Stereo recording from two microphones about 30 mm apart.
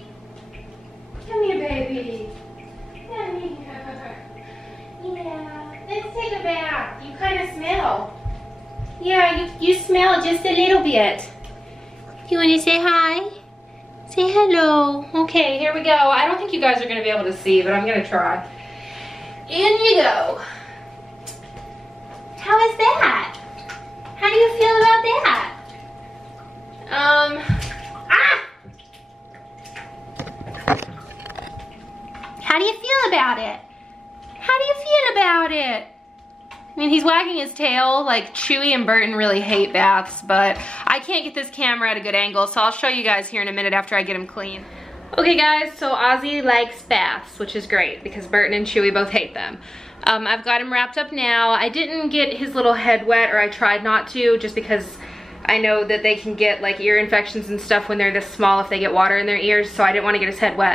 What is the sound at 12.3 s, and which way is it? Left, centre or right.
A woman's voice, centre.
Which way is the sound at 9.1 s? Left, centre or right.
Centre.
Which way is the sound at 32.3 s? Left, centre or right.
Left.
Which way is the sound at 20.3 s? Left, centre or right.
Centre.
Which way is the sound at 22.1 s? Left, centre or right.
Centre.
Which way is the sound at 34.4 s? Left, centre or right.
Left.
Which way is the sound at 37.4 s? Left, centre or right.
Left.